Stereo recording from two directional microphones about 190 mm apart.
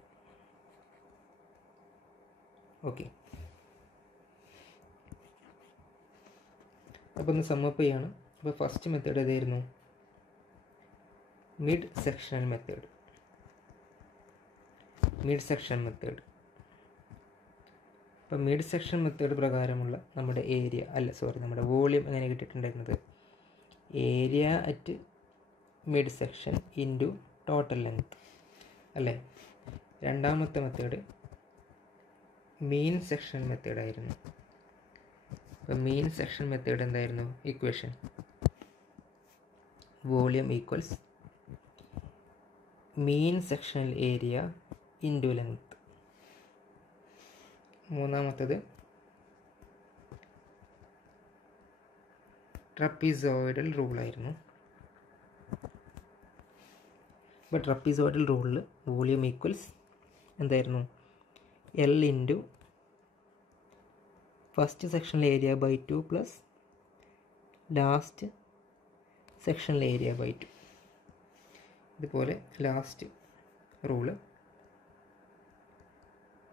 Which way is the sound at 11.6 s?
30° left (ahead or behind).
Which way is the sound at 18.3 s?
35° left (ahead or behind).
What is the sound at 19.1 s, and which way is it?
Speech, 30° left (ahead or behind).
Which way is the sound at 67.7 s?
35° left (ahead or behind).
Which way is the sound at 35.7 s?
35° left (ahead or behind).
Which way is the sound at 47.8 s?
30° left (ahead or behind).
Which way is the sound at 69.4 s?
35° left (ahead or behind).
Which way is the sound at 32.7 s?
25° left (ahead or behind).